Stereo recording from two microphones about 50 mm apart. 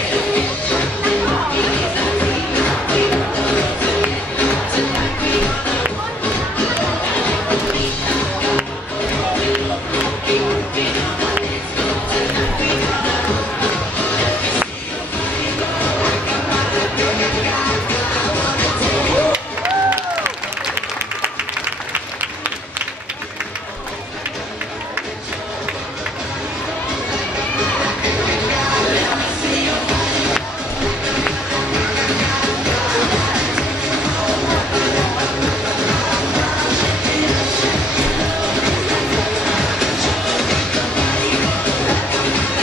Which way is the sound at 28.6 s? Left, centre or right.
Centre.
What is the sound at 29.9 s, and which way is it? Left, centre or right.
Music, centre.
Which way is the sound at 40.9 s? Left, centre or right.
Left.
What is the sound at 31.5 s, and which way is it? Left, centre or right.
Music, centre.